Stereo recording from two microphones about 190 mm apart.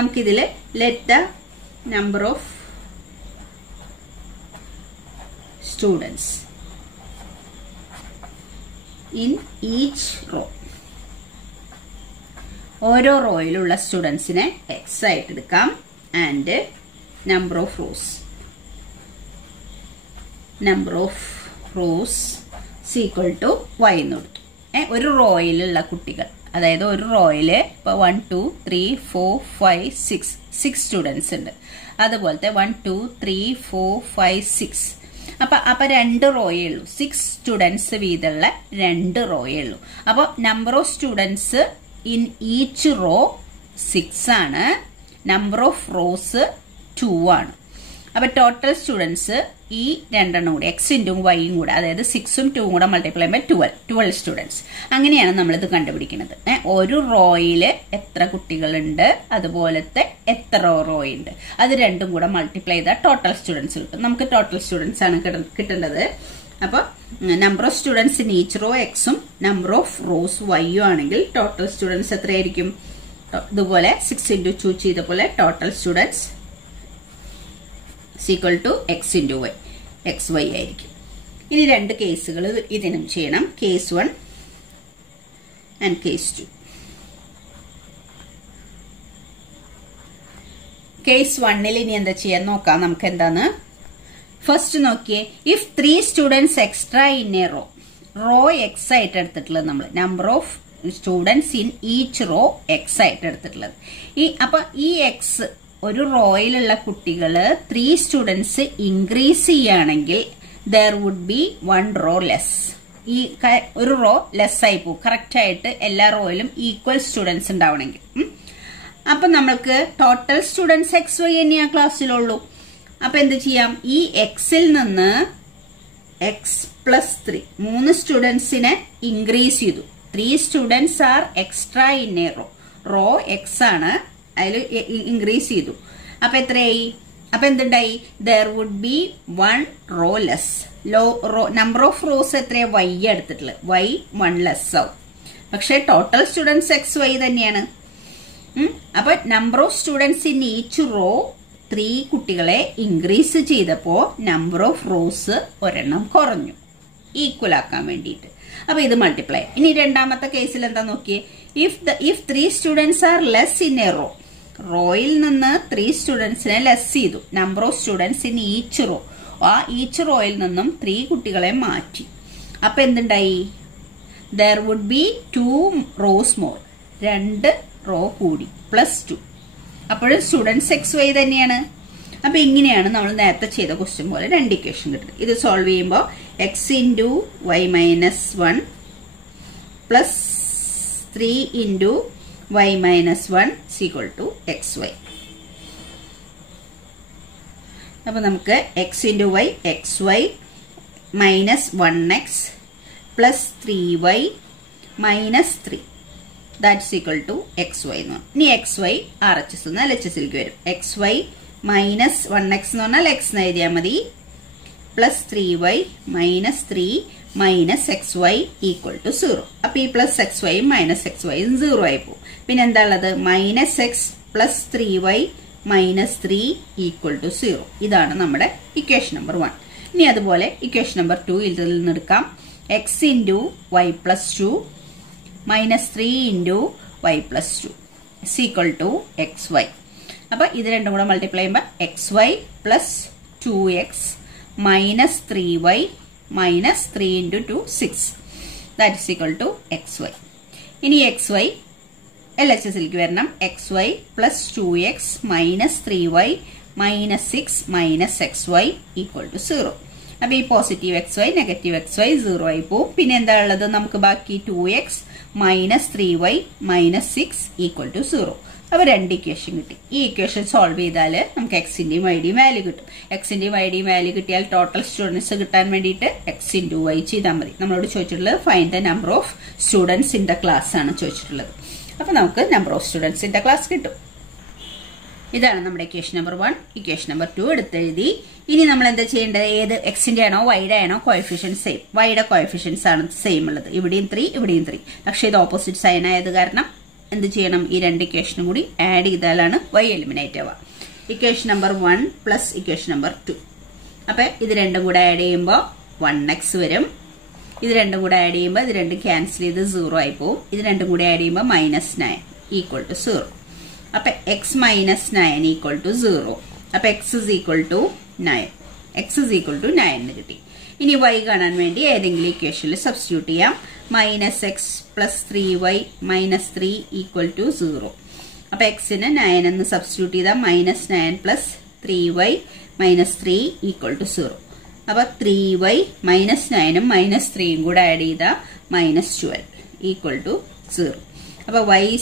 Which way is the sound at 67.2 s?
65° right (ahead or behind).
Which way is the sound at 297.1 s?
70° right (ahead or behind).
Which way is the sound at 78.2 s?
65° right (ahead or behind).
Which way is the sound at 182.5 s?
50° right (ahead or behind).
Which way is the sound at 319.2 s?
65° right (ahead or behind).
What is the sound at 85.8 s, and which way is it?
Speech, 65° right (ahead or behind).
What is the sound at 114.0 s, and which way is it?
A woman's voice, 60° right (ahead or behind).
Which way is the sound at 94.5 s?
60° right (ahead or behind).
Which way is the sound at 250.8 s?
55° right (ahead or behind).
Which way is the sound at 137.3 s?
60° right (ahead or behind).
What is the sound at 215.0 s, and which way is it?
A woman's voice, 60° right (ahead or behind).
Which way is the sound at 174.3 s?
60° right (ahead or behind).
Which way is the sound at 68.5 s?
65° right (ahead or behind).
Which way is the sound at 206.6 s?
55° right (ahead or behind).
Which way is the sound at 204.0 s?
60° right (ahead or behind).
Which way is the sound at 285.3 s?
65° right (ahead or behind).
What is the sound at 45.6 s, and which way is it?
A woman's voice, 60° right (ahead or behind).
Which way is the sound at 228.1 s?
60° right (ahead or behind).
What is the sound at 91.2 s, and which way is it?
Speech, 50° right (ahead or behind).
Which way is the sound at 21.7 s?
65° right (ahead or behind).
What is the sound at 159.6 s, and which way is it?
A woman's voice, 60° right (ahead or behind).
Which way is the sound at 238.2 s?
60° right (ahead or behind).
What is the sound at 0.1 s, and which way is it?
Speech, 70° right (ahead or behind).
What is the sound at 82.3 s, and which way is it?
Speech, 55° right (ahead or behind).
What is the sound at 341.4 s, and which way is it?
A woman's voice, 60° right (ahead or behind).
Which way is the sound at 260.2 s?
55° right (ahead or behind).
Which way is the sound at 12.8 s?
65° right (ahead or behind).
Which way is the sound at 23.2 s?
65° right (ahead or behind).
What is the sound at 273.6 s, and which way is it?
A woman's voice, 55° right (ahead or behind).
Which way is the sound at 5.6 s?
65° right (ahead or behind).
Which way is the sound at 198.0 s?
60° right (ahead or behind).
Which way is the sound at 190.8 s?
60° right (ahead or behind).